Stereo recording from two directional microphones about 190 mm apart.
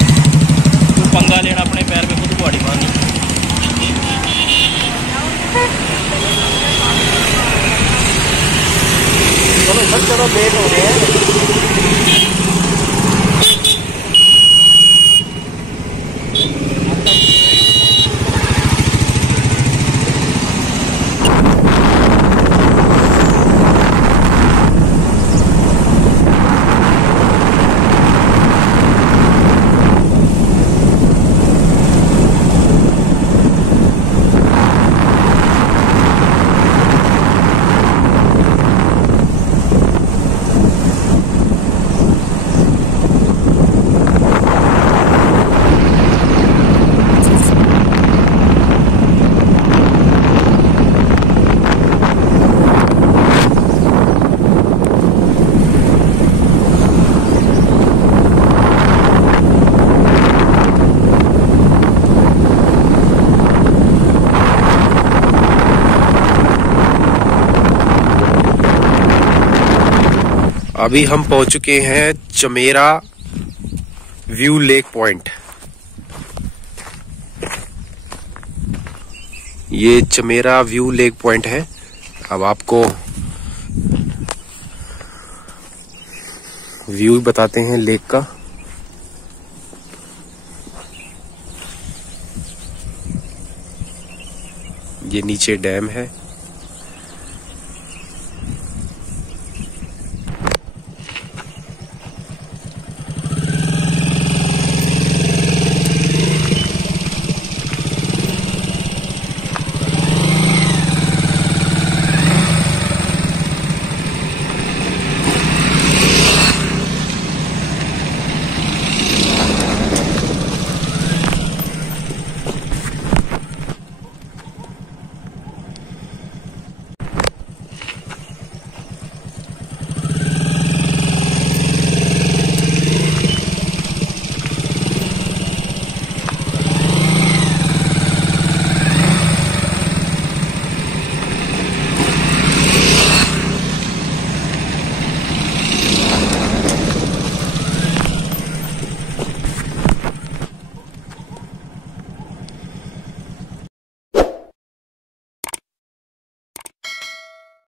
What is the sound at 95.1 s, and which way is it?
Speech, centre (ahead or behind).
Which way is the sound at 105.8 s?
55° left (ahead or behind).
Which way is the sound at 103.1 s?
30° left (ahead or behind).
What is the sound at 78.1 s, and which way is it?
Walk, 5° left (ahead or behind).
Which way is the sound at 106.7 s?
35° left (ahead or behind).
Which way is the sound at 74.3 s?
10° left (ahead or behind).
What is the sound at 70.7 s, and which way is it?
Speech, centre (ahead or behind).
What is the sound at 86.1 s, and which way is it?
Speech, 20° left (ahead or behind).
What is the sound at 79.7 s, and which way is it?
Speech, centre (ahead or behind).